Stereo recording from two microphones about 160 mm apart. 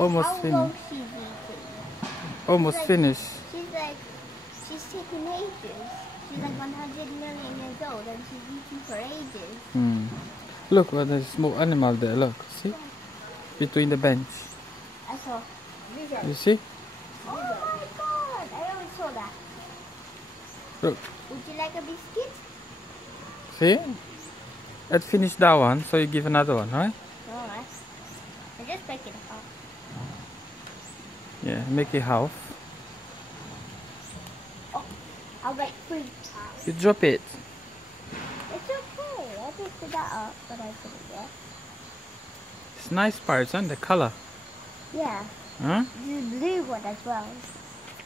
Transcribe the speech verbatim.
Almost How finished. Long she's eating? Almost she's finished. Like, she's like, she's taking ages. She's mm. like one hundred million years old and she's eating for ages. Mm. Look, well, there's a small animal there. Look, see? Between the bench. I saw. You see? Oh my god! I always saw that. Look. Would you like a biscuit? See? Let's finish that one, so you give another one, right? Alright. I just make it half. Yeah, make it half. Oh, I'll make three half. You drop it. It's okay. I picked that up, but I put it there. It's nice parts, and the color. Yeah. Huh? The blue one as well.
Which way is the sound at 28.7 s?
10° left (ahead or behind).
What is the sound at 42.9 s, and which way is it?
Speech, centre (ahead or behind).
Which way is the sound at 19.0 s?
10° left (ahead or behind).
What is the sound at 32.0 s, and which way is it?
Speech, 15° left (ahead or behind).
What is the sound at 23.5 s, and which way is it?
Speech, 25° left (ahead or behind).